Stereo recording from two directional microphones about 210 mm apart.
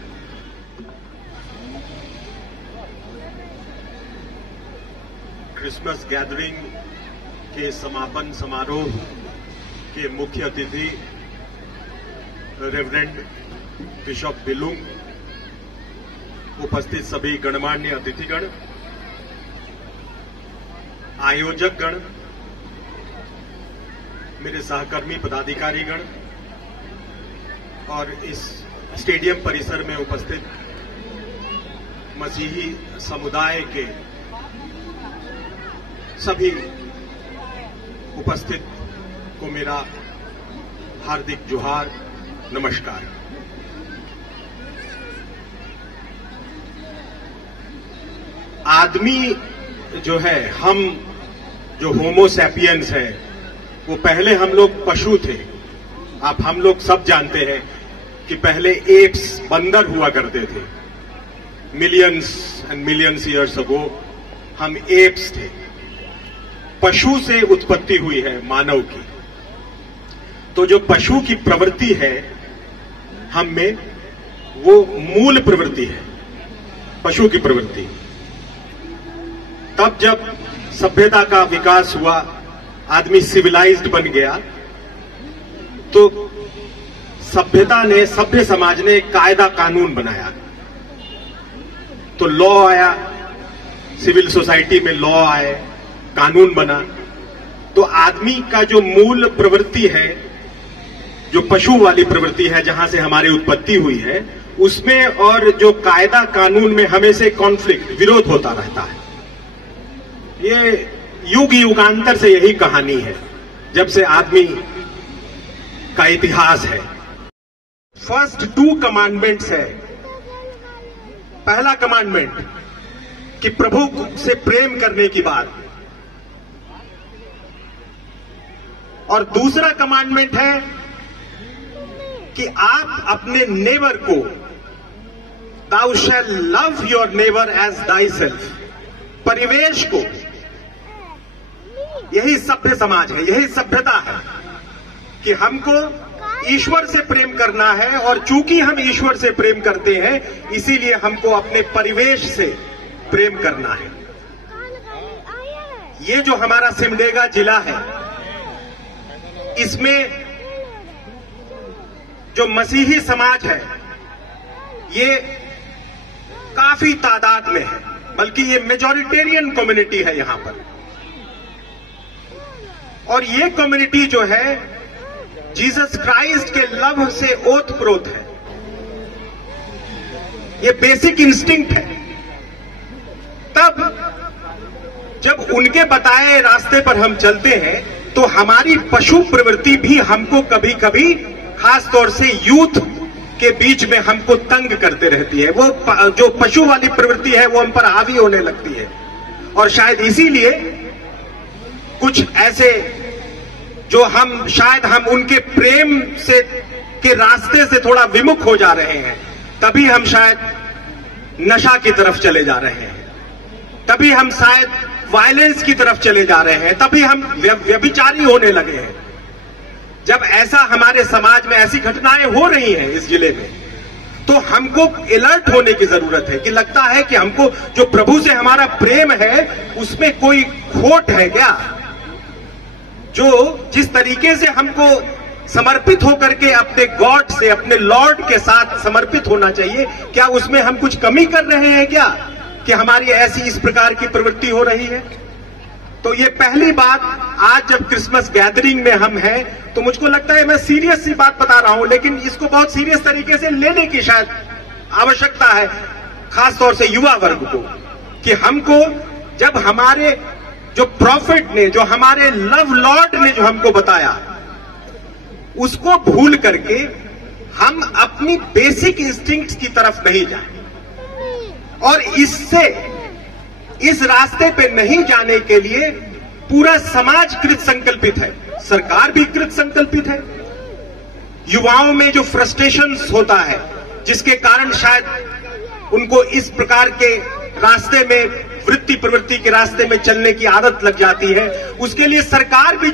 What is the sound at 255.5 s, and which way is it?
A man's voice, 15° left (ahead or behind).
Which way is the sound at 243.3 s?
15° left (ahead or behind).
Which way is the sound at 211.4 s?
15° left (ahead or behind).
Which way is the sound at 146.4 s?
15° left (ahead or behind).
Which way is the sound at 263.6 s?
15° left (ahead or behind).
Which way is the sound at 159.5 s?
15° left (ahead or behind).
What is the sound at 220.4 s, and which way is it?
A man's voice, 15° left (ahead or behind).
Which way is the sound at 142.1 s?
15° left (ahead or behind).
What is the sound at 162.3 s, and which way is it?
A man's voice, 15° left (ahead or behind).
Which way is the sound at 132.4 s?
15° left (ahead or behind).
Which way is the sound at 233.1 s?
15° left (ahead or behind).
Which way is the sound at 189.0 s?
15° left (ahead or behind).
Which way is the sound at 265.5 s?
15° left (ahead or behind).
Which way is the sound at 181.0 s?
15° left (ahead or behind).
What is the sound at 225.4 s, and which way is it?
A man's voice, 15° left (ahead or behind).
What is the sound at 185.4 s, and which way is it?
A man's voice, 15° left (ahead or behind).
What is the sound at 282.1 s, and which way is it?
A man's voice, 15° left (ahead or behind).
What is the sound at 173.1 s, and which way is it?
A man's voice, 15° left (ahead or behind).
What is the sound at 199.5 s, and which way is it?
A man's voice, 15° left (ahead or behind).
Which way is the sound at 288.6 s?
15° left (ahead or behind).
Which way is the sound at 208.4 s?
15° left (ahead or behind).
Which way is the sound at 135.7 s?
15° left (ahead or behind).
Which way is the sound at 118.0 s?
15° left (ahead or behind).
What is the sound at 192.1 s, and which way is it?
A man's voice, 15° left (ahead or behind).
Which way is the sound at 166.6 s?
15° left (ahead or behind).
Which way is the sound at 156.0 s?
15° left (ahead or behind).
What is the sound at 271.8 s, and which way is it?
A man's voice, 15° left (ahead or behind).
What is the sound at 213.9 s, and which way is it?
A man's voice, 15° left (ahead or behind).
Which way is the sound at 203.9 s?
15° left (ahead or behind).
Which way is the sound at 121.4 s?
15° left (ahead or behind).